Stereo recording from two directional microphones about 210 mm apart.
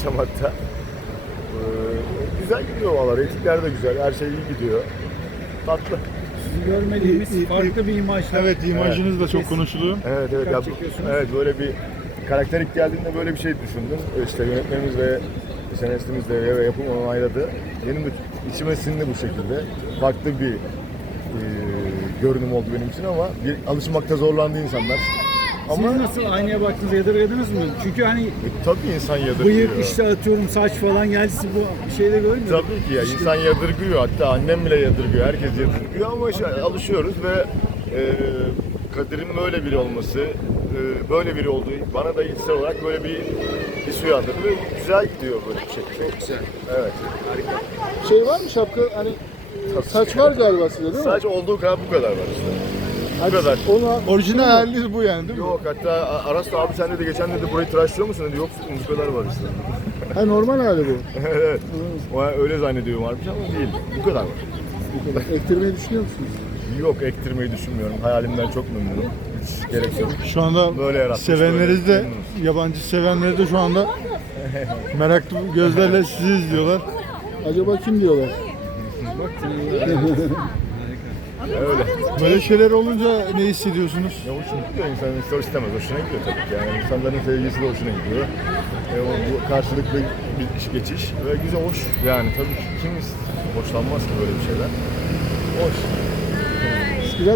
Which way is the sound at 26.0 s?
65° right (ahead or behind).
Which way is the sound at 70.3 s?
30° right (ahead or behind).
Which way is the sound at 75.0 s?
25° right (ahead or behind).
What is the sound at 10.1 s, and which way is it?
Speech, 10° right (ahead or behind).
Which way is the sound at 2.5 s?
10° right (ahead or behind).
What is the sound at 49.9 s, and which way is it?
Speech, 25° left (ahead or behind).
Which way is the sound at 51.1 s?
10° right (ahead or behind).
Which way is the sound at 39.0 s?
Centre (ahead or behind).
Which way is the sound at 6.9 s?
55° right (ahead or behind).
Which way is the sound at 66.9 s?
5° right (ahead or behind).